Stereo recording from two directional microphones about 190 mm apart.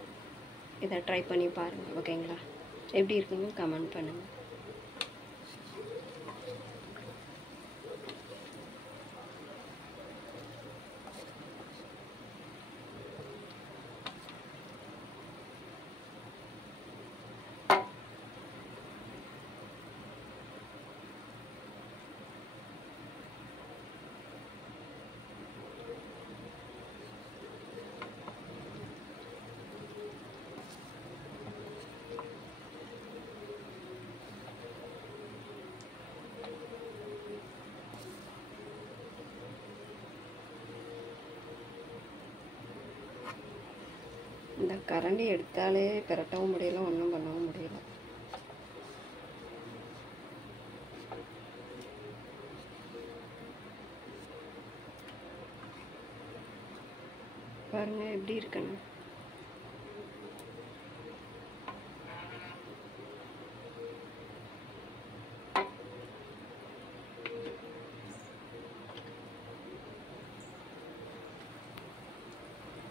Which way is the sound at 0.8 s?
Centre (ahead or behind).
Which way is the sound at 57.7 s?
5° right (ahead or behind).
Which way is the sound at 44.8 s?
15° right (ahead or behind).